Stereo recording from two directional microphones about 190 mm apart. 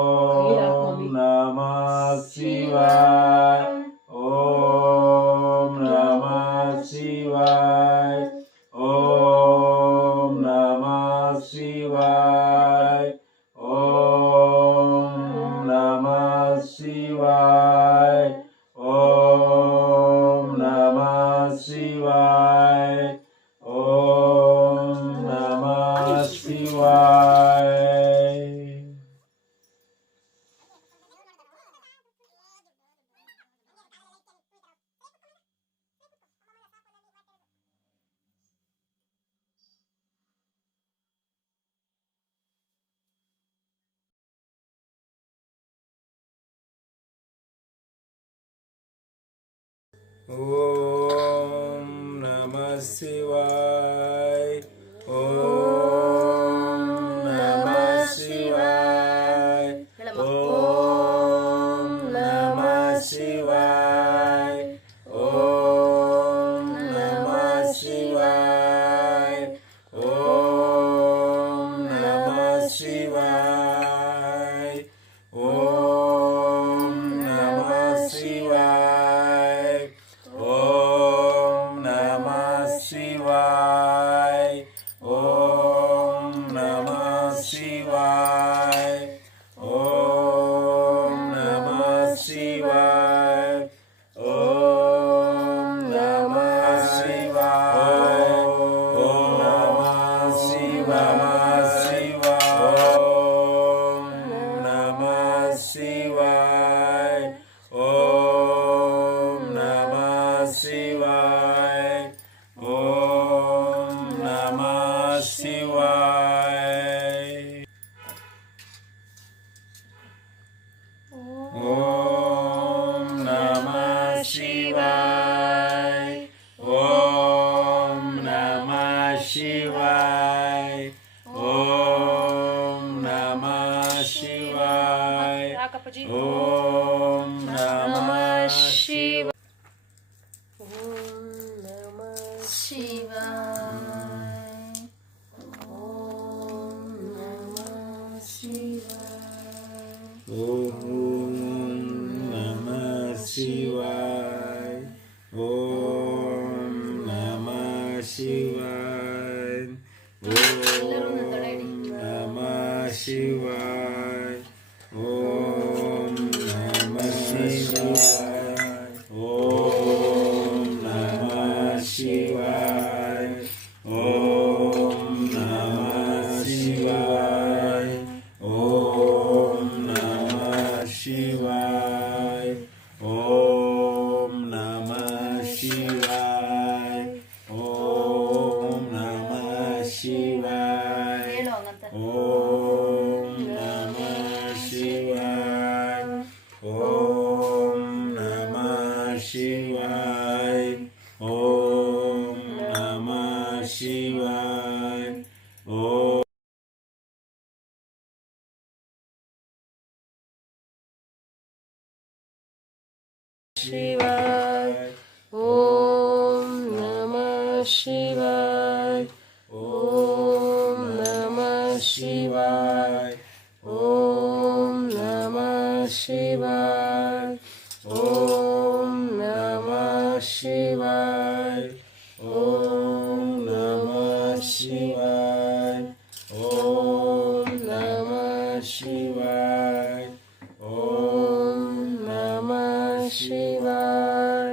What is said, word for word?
ઓમ નમઃ શિવાય. ઓમ નમઃ શિવાય. ઓમ નમઃ શિવાય. ઓમ નમઃ શિવાય. ઓમ નમઃ શિવાય. ઓમ નમઃ શિવાય. ઓમ નમઃ શિવાય. ઓમ નમઃ શિવાય. ઓમ નમઃ શિવાય. ઓમ નમઃ શિવાય. ઓમ નમઃ શિવાય. ઓમ નમઃ શિવાય. ઓમ નમઃ શિવાય. ઓમ નમઃ શિવાય. ઓમ નમઃ શિવાય. ઓમ નમઃ શિવાય. ઓમ નમઃ શિવાય. ઓમ નમઃ શિવાય. ઓમ નમઃ શિવાય. ઓમ નમઃ શિવાય. ઓમ નમઃ શિવાય. ઓમ નમઃ શિવાય. ઓમ નમઃ શિવાય. ઓમ નમઃ શિવાય. Om Namah Shivaya. Om Namah Shivaya. Om Namah Shivaya. Om Namah Shivaya. Om Namah Shivaya. Om Namah Shivaya. Om Namah Shivaya. Om Namah Shivaya. Om Namah Shivaya. Om Namah Shivaya. Om Namah Shivaya. Om Namah Shivaya. Om Shivaya. Om Namah Shivaya. Om Namah Shivaya. Om Namah Shivaya. Om Namah Shivaya. Om Namah Shivaya. Om Namah Shivaya. Om Namah Shivaya.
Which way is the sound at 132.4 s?
15° left (ahead or behind).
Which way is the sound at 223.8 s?
20° right (ahead or behind).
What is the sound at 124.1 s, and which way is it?
Mantra, 5° left (ahead or behind).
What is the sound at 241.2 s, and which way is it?
Mantra, 30° right (ahead or behind).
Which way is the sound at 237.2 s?
35° right (ahead or behind).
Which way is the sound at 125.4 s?
5° left (ahead or behind).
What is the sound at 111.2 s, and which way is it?
Mantra, 70° left (ahead or behind).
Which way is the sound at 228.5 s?
15° right (ahead or behind).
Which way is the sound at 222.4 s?
20° right (ahead or behind).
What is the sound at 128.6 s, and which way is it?
Mantra, 70° left (ahead or behind).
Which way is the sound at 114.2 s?
70° left (ahead or behind).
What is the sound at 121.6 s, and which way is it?
Mantra, 70° left (ahead or behind).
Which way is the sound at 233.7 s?
40° right (ahead or behind).